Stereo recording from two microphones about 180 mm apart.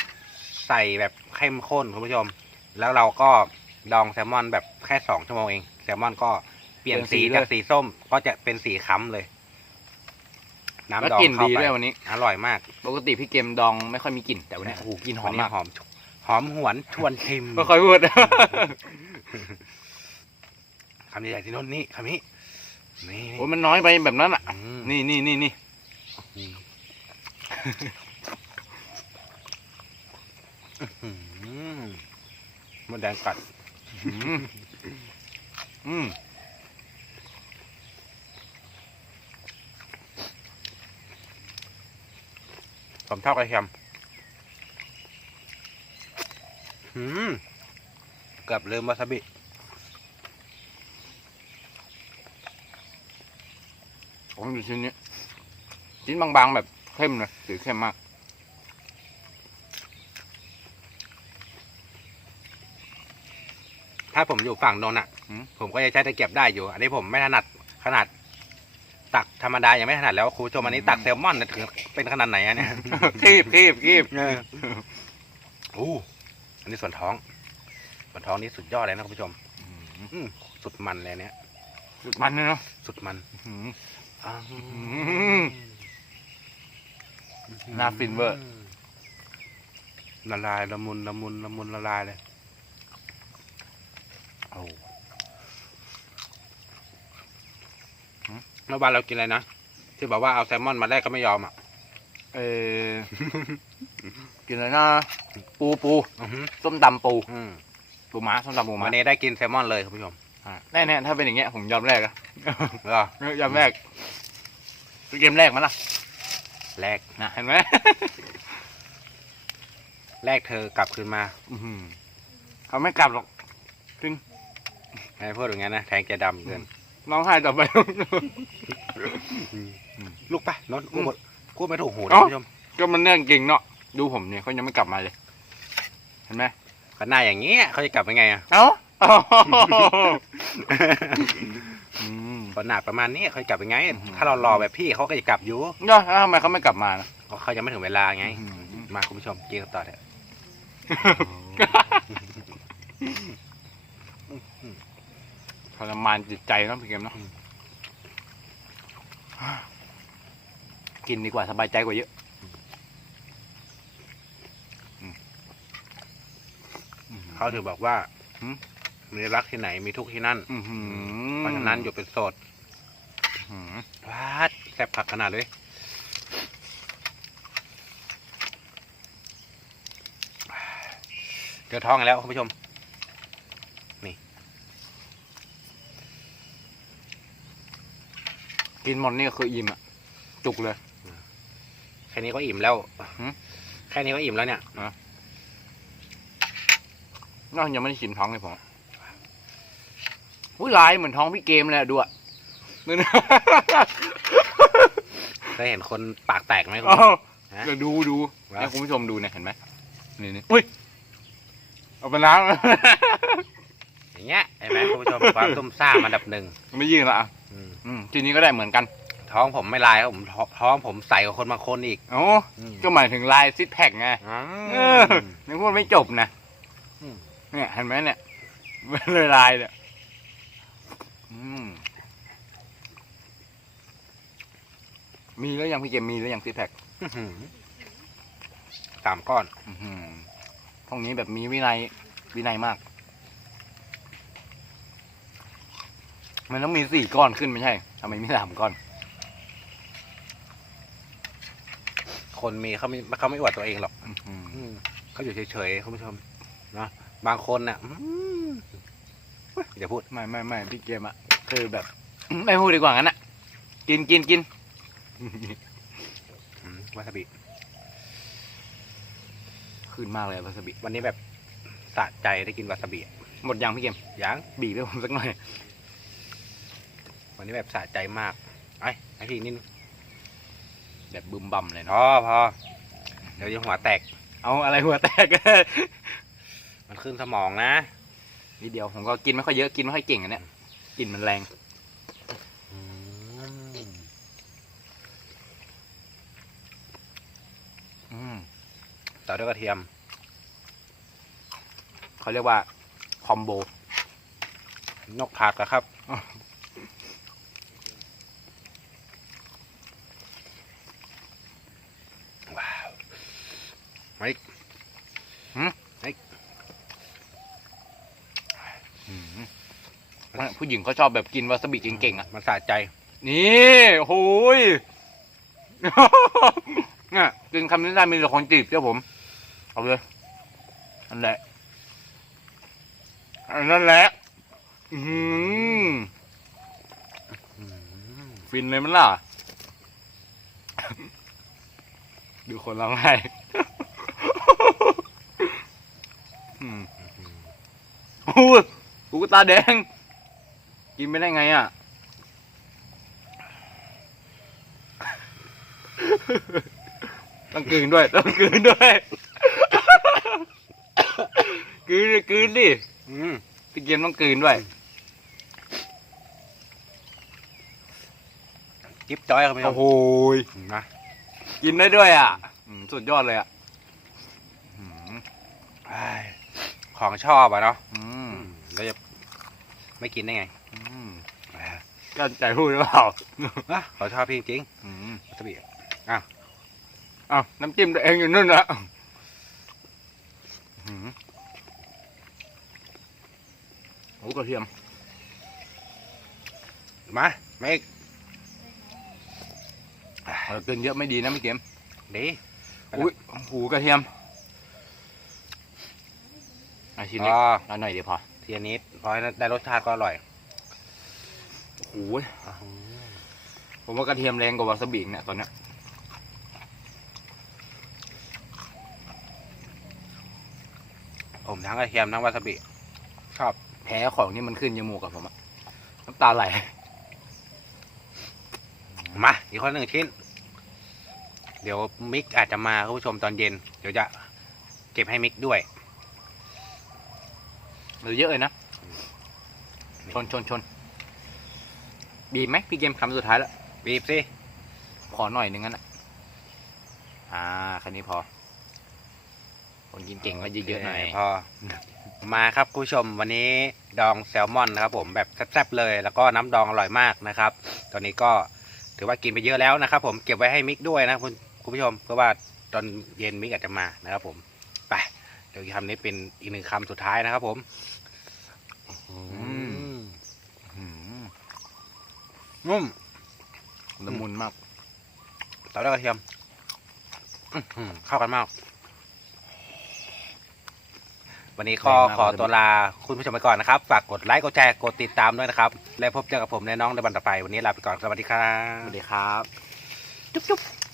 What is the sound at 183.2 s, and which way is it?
Typing, 10° right (ahead or behind).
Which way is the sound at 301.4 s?
10° right (ahead or behind).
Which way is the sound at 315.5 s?
10° left (ahead or behind).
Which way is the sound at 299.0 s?
5° right (ahead or behind).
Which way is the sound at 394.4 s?
15° left (ahead or behind).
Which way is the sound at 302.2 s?
15° left (ahead or behind).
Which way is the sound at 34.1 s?
10° left (ahead or behind).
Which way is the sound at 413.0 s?
15° left (ahead or behind).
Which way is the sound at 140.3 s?
10° right (ahead or behind).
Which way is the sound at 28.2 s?
5° right (ahead or behind).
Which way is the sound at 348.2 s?
10° left (ahead or behind).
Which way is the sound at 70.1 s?
5° right (ahead or behind).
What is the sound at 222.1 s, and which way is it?
Speech, 15° left (ahead or behind).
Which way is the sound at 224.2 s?
5° right (ahead or behind).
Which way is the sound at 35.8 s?
10° left (ahead or behind).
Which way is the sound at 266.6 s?
5° right (ahead or behind).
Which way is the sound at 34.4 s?
10° right (ahead or behind).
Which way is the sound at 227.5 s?
10° left (ahead or behind).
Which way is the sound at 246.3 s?
15° left (ahead or behind).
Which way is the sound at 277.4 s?
5° right (ahead or behind).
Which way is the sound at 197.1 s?
10° left (ahead or behind).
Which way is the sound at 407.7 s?
10° left (ahead or behind).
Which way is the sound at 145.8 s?
15° left (ahead or behind).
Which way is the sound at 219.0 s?
5° right (ahead or behind).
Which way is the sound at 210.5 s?
10° left (ahead or behind).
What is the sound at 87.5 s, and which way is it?
Speech, 15° left (ahead or behind).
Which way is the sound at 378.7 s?
10° right (ahead or behind).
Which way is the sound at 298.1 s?
10° left (ahead or behind).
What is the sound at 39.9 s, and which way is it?
Walk, 10° right (ahead or behind).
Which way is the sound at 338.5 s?
15° left (ahead or behind).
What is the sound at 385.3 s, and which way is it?
Speech, centre (ahead or behind).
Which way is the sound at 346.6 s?
10° left (ahead or behind).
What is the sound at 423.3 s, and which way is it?
Frog, 5° right (ahead or behind).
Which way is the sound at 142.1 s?
10° left (ahead or behind).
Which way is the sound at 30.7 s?
5° right (ahead or behind).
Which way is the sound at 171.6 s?
5° right (ahead or behind).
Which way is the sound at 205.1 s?
10° right (ahead or behind).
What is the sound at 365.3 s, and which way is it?
Walk, 5° right (ahead or behind).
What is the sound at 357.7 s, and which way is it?
Speech, 10° left (ahead or behind).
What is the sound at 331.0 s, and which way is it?
Speech, 15° left (ahead or behind).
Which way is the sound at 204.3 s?
10° left (ahead or behind).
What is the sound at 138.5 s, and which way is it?
Speech, 15° left (ahead or behind).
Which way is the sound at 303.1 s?
10° left (ahead or behind).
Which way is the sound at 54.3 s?
10° left (ahead or behind).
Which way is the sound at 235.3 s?
10° left (ahead or behind).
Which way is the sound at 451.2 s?
5° right (ahead or behind).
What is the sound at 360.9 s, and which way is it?
Cough, 30° right (ahead or behind).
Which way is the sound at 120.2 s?
5° right (ahead or behind).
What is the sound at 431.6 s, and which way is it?
Speech, 5° right (ahead or behind).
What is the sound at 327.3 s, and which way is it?
Speech, 10° left (ahead or behind).